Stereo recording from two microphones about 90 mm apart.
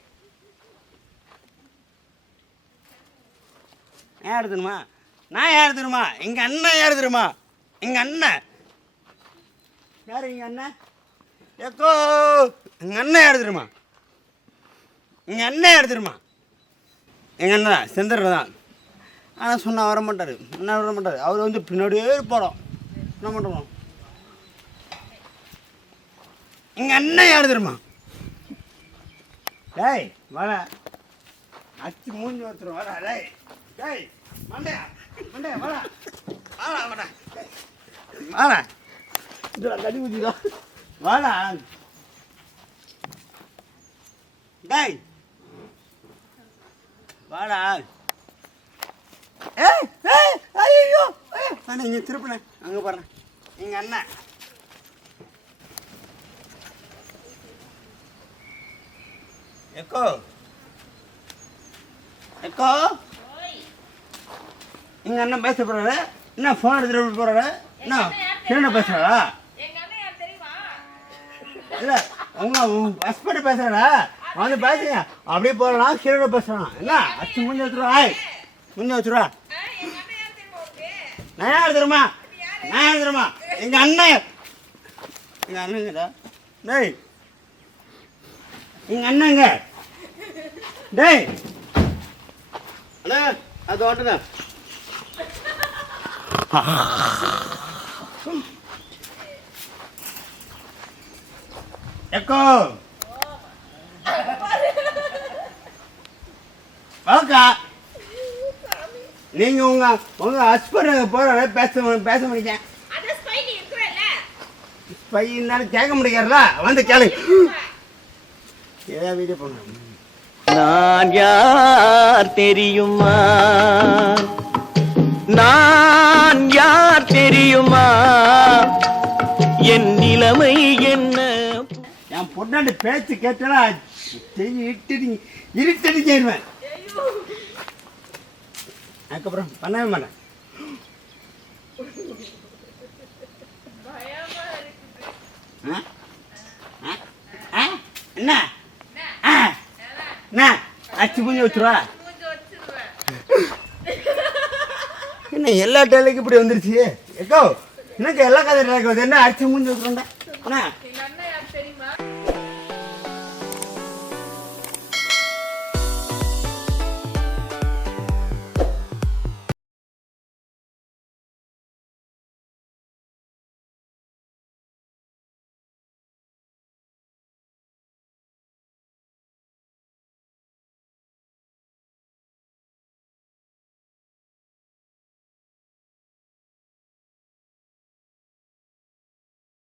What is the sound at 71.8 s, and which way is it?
Speech, 5° right (ahead or behind).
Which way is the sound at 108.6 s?
5° right (ahead or behind).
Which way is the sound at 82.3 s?
20° right (ahead or behind).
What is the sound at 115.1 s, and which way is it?
A man's voice, centre (ahead or behind).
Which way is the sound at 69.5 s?
25° left (ahead or behind).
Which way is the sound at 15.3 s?
Centre (ahead or behind).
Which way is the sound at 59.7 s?
Centre (ahead or behind).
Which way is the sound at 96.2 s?
20° right (ahead or behind).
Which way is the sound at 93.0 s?
35° left (ahead or behind).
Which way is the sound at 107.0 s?
10° right (ahead or behind).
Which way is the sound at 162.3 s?
Centre (ahead or behind).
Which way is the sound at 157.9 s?
5° right (ahead or behind).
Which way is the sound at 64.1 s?
Centre (ahead or behind).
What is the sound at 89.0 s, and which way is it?
Speech, 15° right (ahead or behind).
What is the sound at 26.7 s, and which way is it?
Speech, centre (ahead or behind).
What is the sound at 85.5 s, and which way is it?
Speech, centre (ahead or behind).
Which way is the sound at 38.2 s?
15° right (ahead or behind).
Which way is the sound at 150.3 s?
Centre (ahead or behind).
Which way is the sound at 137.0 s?
10° left (ahead or behind).